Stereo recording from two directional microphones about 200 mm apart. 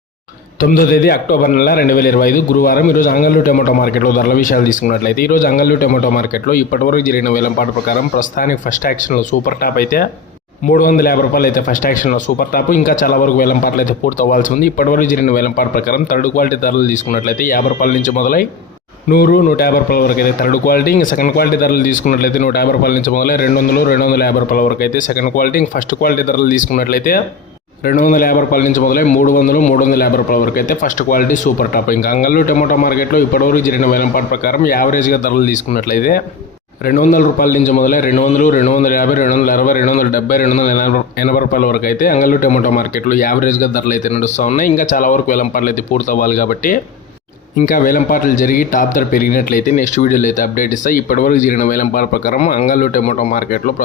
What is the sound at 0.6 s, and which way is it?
A man's voice, 45° left (ahead or behind).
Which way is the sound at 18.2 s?
45° left (ahead or behind).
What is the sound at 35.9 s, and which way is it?
A man's voice, 45° left (ahead or behind).